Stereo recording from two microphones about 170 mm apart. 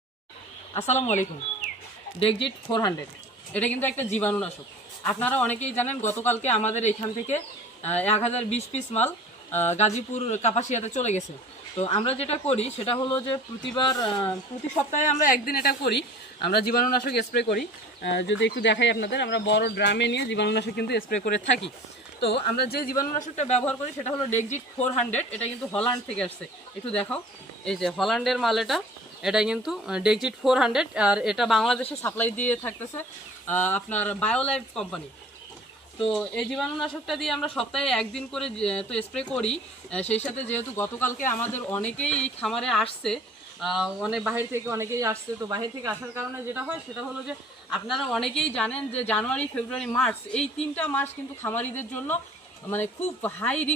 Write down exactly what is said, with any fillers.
আসসালামু আলাইকুম। ডেক্সিট four hundred এটা কিন্তু একটা জীবাণুনাশক। আপনারা অনেকেই জানেন গতকালকে আমাদের এখান থেকে এক হাজার বিশ পিস মাল গাজীপুর কাপাসিয়াতে চলে গেছে। তো আমরা যেটা করি সেটা হলো যে প্রতিবার প্রতি সপ্তাহে আমরা একদিন এটা করি, আমরা জীবাণুনাশক স্প্রে করি। যদি একটু দেখাই আপনাদের, আমরা বড় ড্রামে নিয়ে জীবাণুনাশক কিন্তু স্প্রে করে থাকি। তো আমরা যে জীবাণুনাশকটা ব্যবহার করি সেটা হলো ডেক্সিট ফোর হান্ড্রেড। এটা কিন্তু হল্যান্ড থেকে আসছে। একটু দেখাও, এই যে হল্যান্ডের মাল এটা এটা কিন্তু ডেক্সিট ফোর হান্ড্রেড। আর এটা বাংলাদেশে সাপ্লাই দিয়ে থাকতেছে আপনার বায়োলাইফ কোম্পানি। তো এই জীবাণুনাশকটা দিয়ে আমরা সপ্তাহে একদিন করে তো স্প্রে করি। সেই সাথে যেহেতু গতকালকে আমাদের অনেকেই এই খামারে আসছে, অনেক বাহির থেকে অনেকেই আসছে। তো বাহির থেকে আসার কারণে যেটা হয় সেটা হলো যে আপনারা অনেকেই জানেন যে জানুয়ারি, ফেব্রুয়ারি, মার্চ এই তিনটা মাস কিন্তু খামারিদের জন্য মানে খুব হাই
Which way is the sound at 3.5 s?
10° left (ahead or behind).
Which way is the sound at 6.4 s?
40° left (ahead or behind).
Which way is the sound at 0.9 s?
45° left (ahead or behind).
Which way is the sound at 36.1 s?
Centre (ahead or behind).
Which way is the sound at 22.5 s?
70° left (ahead or behind).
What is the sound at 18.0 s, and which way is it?
Speech, 85° left.